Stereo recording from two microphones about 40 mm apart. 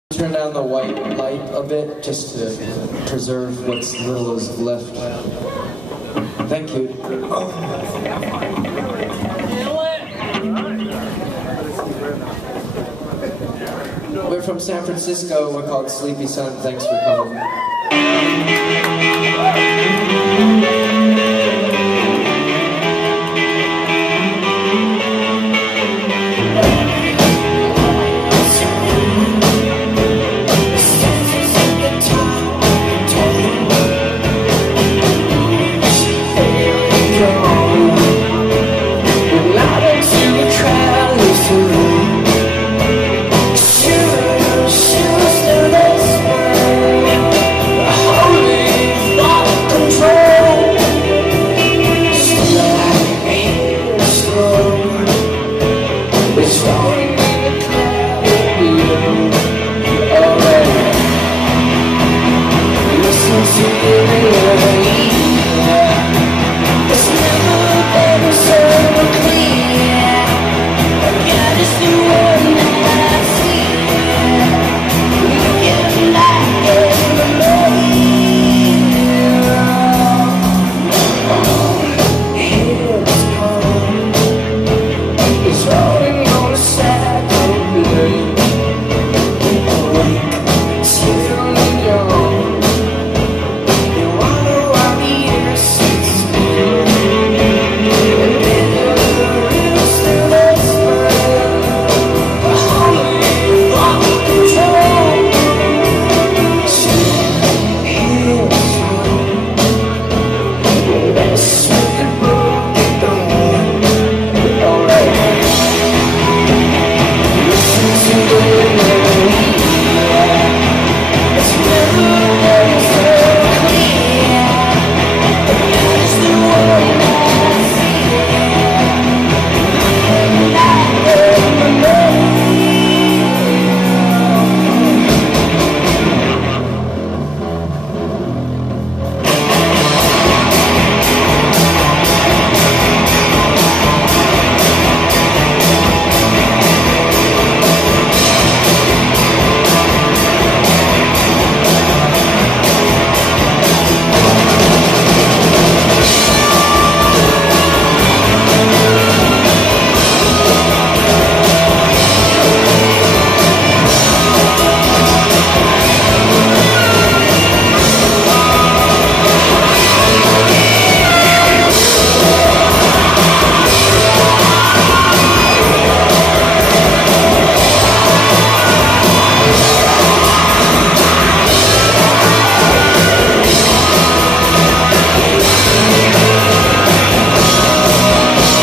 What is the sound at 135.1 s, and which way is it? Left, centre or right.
Music, left.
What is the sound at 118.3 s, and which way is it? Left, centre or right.
Music, left.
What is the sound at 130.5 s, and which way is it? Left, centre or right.
Music, centre.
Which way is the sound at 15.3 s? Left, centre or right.
Left.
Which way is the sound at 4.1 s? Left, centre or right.
Left.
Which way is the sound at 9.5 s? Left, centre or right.
Right.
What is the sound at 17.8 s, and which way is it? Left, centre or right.
Music, left.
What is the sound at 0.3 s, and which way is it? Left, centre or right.
A man's voice, left.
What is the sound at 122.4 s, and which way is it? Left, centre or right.
Music, centre.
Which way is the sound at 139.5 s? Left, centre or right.
Left.